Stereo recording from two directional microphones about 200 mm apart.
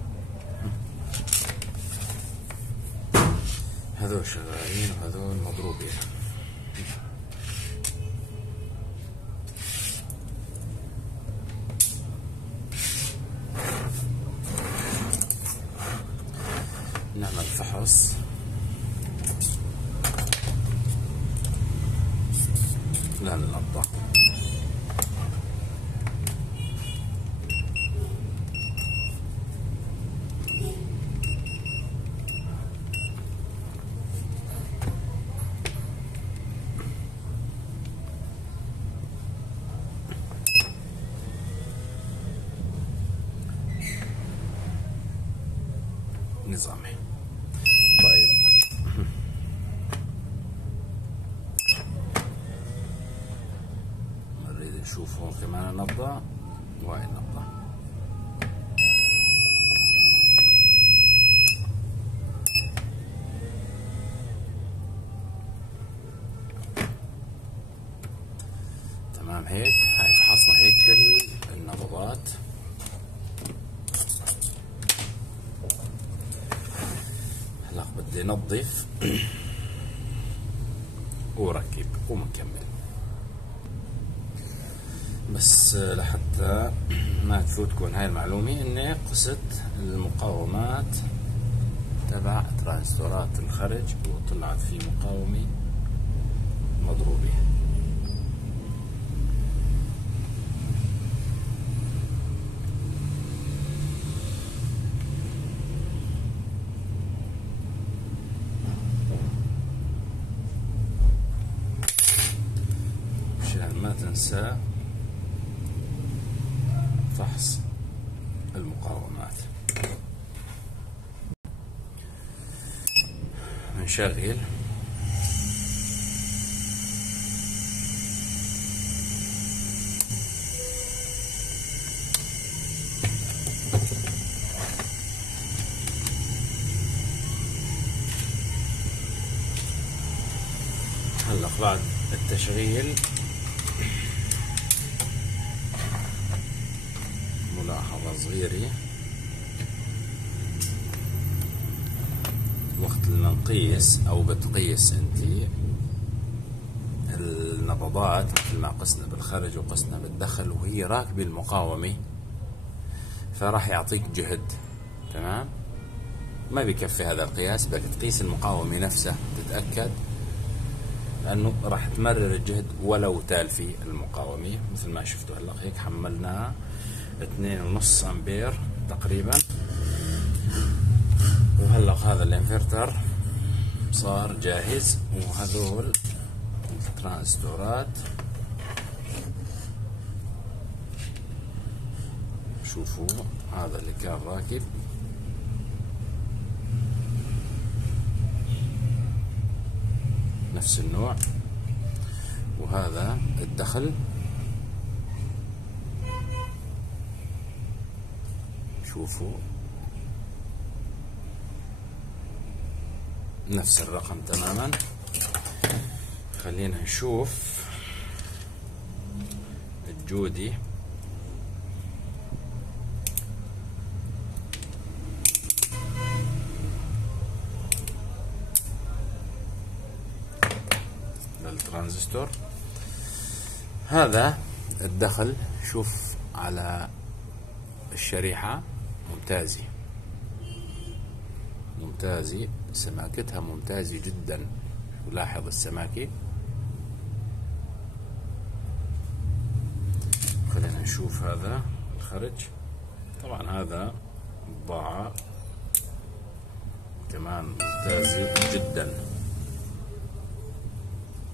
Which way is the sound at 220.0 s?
Centre (ahead or behind).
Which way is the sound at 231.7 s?
5° left (ahead or behind).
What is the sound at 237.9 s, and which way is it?
Speech, 10° left (ahead or behind).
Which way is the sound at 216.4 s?
Centre (ahead or behind).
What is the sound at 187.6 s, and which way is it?
Speech, 20° left (ahead or behind).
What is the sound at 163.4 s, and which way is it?
Speech, 20° left (ahead or behind).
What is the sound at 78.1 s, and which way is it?
Speech, 20° left (ahead or behind).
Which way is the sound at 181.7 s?
35° left (ahead or behind).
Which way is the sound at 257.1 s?
15° left (ahead or behind).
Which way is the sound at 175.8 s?
10° left (ahead or behind).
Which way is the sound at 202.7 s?
20° left (ahead or behind).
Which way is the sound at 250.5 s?
15° left (ahead or behind).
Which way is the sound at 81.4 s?
10° left (ahead or behind).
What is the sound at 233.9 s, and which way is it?
A man's voice, 15° left (ahead or behind).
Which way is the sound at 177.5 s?
5° right (ahead or behind).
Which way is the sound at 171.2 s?
25° left (ahead or behind).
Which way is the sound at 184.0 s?
20° left (ahead or behind).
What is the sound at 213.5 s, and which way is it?
Speech, 20° left (ahead or behind).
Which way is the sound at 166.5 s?
20° left (ahead or behind).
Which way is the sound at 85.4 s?
25° left (ahead or behind).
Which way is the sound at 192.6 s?
20° left (ahead or behind).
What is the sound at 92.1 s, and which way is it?
Speech, 15° left (ahead or behind).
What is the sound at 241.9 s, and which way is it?
Speech, 20° left (ahead or behind).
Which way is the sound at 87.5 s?
10° left (ahead or behind).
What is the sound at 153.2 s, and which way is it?
Speech, 20° left (ahead or behind).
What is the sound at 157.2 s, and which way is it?
Speech, 15° left (ahead or behind).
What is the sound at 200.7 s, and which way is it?
Speech, 20° left (ahead or behind).